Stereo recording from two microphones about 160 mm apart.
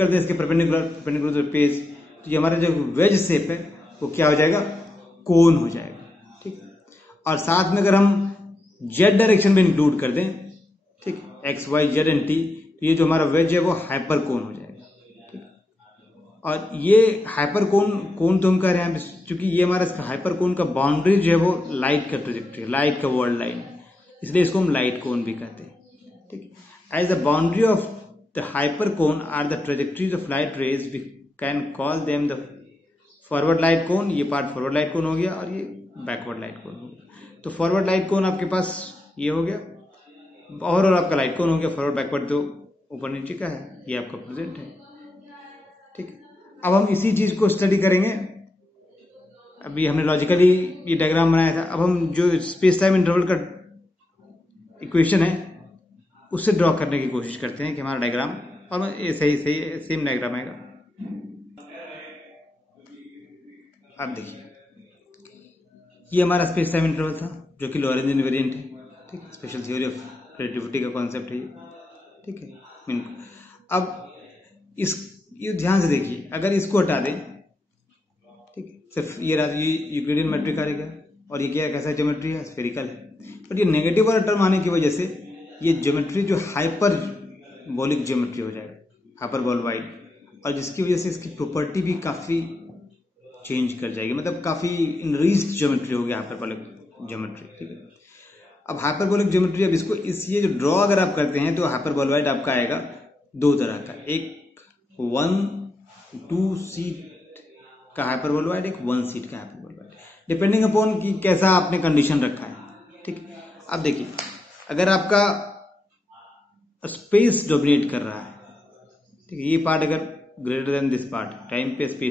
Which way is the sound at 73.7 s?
15° left (ahead or behind).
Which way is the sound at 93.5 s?
15° left (ahead or behind).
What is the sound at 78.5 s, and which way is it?
A man's voice, 15° left (ahead or behind).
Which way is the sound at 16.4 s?
10° left (ahead or behind).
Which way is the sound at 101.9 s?
15° left (ahead or behind).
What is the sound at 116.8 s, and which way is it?
A man's voice, 10° left (ahead or behind).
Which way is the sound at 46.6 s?
15° left (ahead or behind).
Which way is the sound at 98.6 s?
15° left (ahead or behind).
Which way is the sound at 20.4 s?
10° left (ahead or behind).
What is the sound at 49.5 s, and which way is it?
A man's voice, 10° left (ahead or behind).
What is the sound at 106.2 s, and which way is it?
A man's voice, 20° left (ahead or behind).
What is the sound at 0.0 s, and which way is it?
A man's voice, 10° left (ahead or behind).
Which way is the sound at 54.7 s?
10° left (ahead or behind).